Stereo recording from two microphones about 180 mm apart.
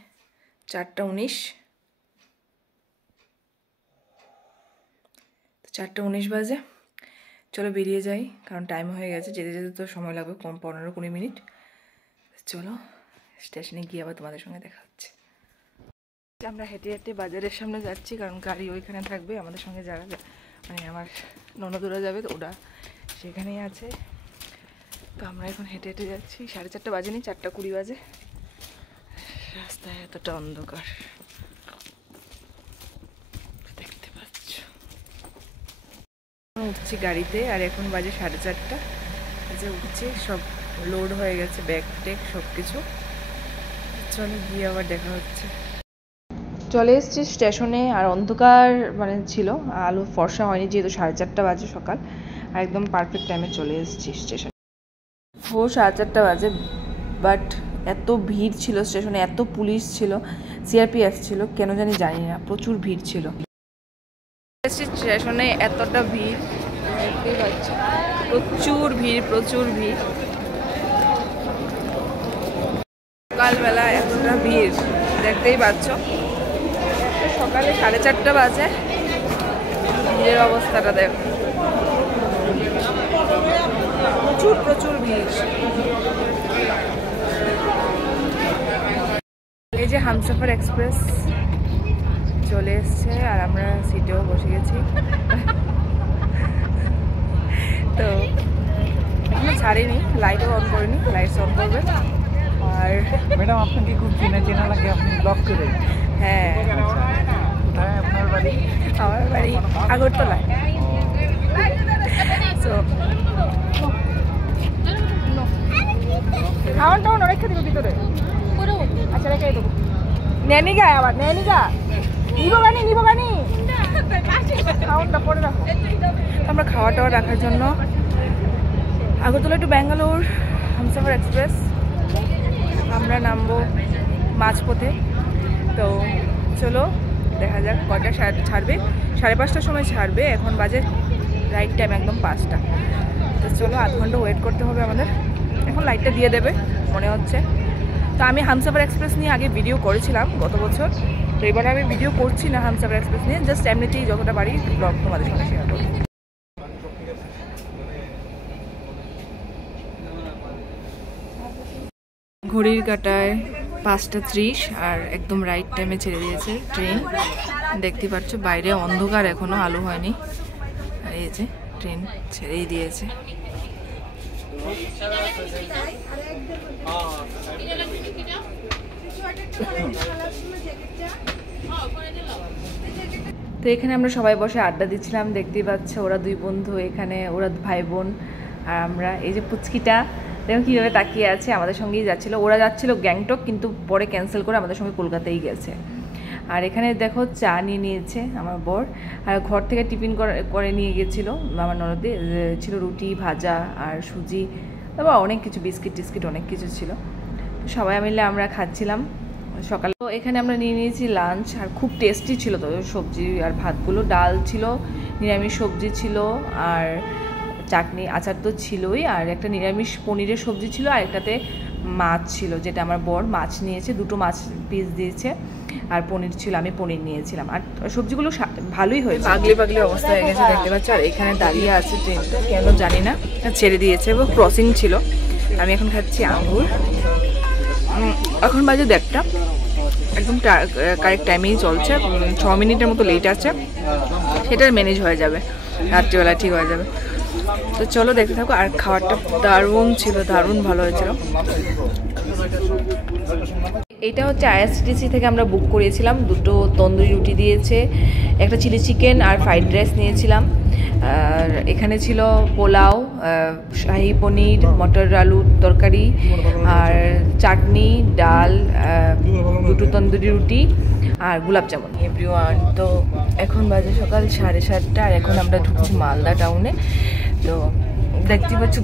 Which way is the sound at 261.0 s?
5° right (ahead or behind).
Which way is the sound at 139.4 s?
10° left (ahead or behind).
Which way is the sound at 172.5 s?
5° right (ahead or behind).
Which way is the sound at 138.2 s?
5° left (ahead or behind).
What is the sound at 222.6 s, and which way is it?
A woman's voice, centre (ahead or behind).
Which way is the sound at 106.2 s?
15° left (ahead or behind).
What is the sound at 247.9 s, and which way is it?
Speech, 5° left (ahead or behind).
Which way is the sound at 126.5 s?
10° left (ahead or behind).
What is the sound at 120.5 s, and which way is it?
Speech, 5° left (ahead or behind).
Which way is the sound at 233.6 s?
5° left (ahead or behind).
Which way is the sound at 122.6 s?
10° left (ahead or behind).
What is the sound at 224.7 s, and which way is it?
A woman's voice, centre (ahead or behind).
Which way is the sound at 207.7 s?
5° left (ahead or behind).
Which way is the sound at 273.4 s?
5° left (ahead or behind).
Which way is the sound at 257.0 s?
45° left (ahead or behind).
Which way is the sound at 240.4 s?
Centre (ahead or behind).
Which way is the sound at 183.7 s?
Centre (ahead or behind).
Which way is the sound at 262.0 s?
Centre (ahead or behind).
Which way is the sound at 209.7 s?
5° left (ahead or behind).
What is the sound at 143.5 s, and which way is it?
Speech, 10° left (ahead or behind).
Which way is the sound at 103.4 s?
20° right (ahead or behind).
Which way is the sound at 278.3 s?
10° left (ahead or behind).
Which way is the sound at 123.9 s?
70° left (ahead or behind).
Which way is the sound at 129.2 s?
10° left (ahead or behind).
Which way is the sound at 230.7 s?
20° left (ahead or behind).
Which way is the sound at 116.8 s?
5° left (ahead or behind).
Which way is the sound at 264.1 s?
50° left (ahead or behind).